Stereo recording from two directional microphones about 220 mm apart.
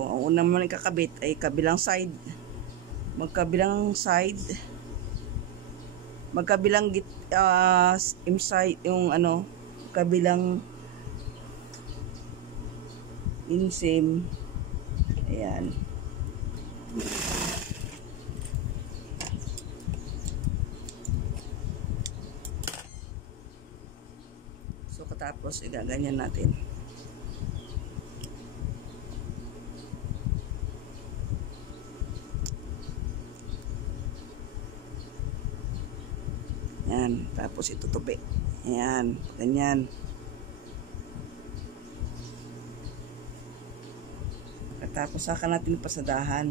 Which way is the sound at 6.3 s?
45° right (ahead or behind).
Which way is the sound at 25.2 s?
45° right (ahead or behind).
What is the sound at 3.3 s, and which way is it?
Speech, 45° right (ahead or behind).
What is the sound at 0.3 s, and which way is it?
Speech, 45° right (ahead or behind).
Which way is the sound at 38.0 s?
45° right (ahead or behind).